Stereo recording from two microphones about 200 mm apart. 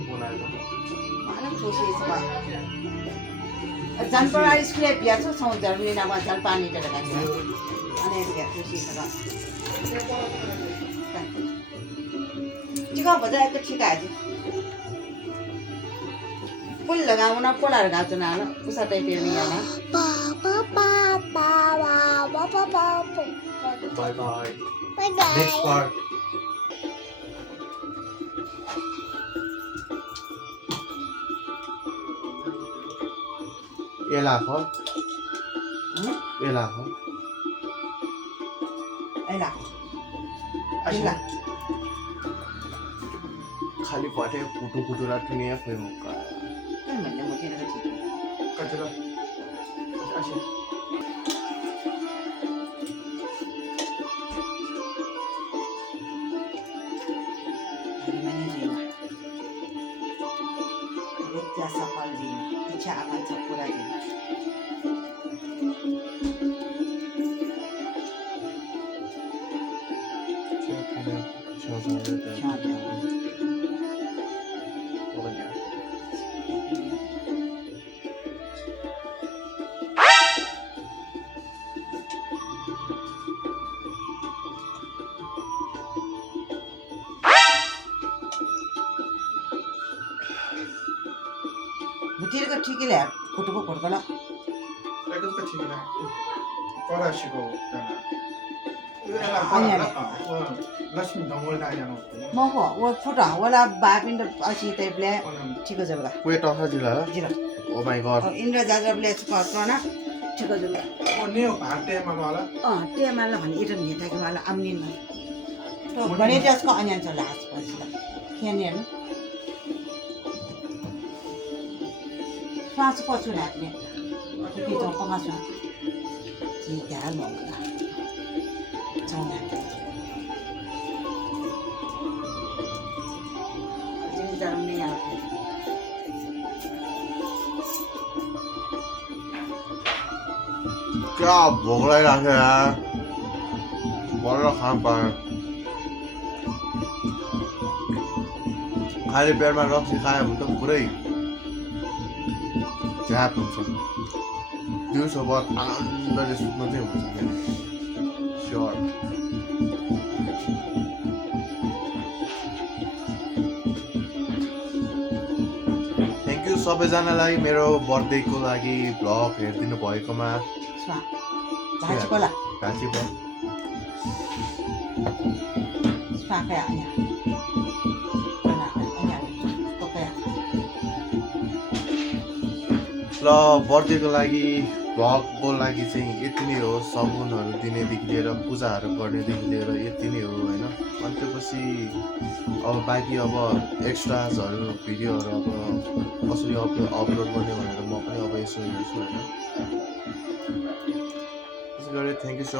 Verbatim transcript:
जनपरा स्कुले बिहा छ सौदर मिना बजार पानी टेर गाछ अनि बिहा खुसी छ चिका बजाएको छिका आज पुल लगाउन पोलार गाउँछ न उसा टाइप हेर्ने याला पापा पापा पापा पापा bye bye bye bye next part एला हो एला हो एला एला खाली पाटे कुटू कुटू राखने या फिर मुक्का काय म्हणजे मोठी नका ठीक कचरा असे आणि जीवा रोजच्या सफल जीवा इच्छा आकांक्षा पुरा जीवा बुटीर को ठीक है फोटो को फोटो ला लेकिन उसका ठीक है कौन आशी को जाना लक्ष्मी दंगल ना जानो महो वो फोटो वाला बापिन आशी टाइप ले ठीक हो जाएगा कोई टॉसा जिला जिला oh my God Indra Jajab ले फोटो ना ठीक हो जाएगा ओ नियो भाटे माला अ ते माला भने इटन नेता के माला आम्निन तो बने जसको अन्यान चला आसपास के नि हेर्नु पाँच पचुन हातले कि त पाँच जी ध्यान होला चौना जिन जर्मनी आके क्या भोग लागिराख्यो यार बल्ल खान पायो खाली पेटमा रक्सी खायो भने त पुरै झ्याप हुन्छ दिउँसो बाद आनन्दले सुत्नु चाहिँ हुन्छ स्योर थ्याङ्क यू सबैजनालाई मेरो बर्थडेको लागि भ्लग हेरिदिनु भएकोमा ल बर्थडेको लागि भ्लगको लागि चाहिँ यति नै हो सगुनहरू दिनेदेखि लिएर पूजाहरू गर्नेदेखि लिएर यति नै हो होइन अनि त्यसपछि अब बाँकी अब एक्स्ट्राजहरू भिडियोहरू अब कसरी अपलोड अपलोड गर्ने भनेर म पनि अब यसो हेर्छु होइन त्यसै गरी थ्याङ्क यू सो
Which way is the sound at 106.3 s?
10° left (ahead or behind).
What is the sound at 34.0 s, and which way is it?
Speech, 10° left (ahead or behind).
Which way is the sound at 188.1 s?
10° left (ahead or behind).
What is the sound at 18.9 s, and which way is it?
A child's voice, 20° left (ahead or behind).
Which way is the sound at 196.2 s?
15° left (ahead or behind).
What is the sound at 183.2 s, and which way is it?
Speech, 10° left (ahead or behind).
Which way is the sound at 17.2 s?
20° left (ahead or behind).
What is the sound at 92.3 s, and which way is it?
Speech, 25° right (ahead or behind).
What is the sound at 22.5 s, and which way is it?
Music, 30° left (ahead or behind).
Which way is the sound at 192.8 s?
15° left (ahead or behind).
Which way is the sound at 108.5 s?
45° right (ahead or behind).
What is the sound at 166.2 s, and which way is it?
Speech, 15° left (ahead or behind).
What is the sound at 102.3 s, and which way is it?
Speech, 20° right (ahead or behind).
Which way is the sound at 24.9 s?
30° left (ahead or behind).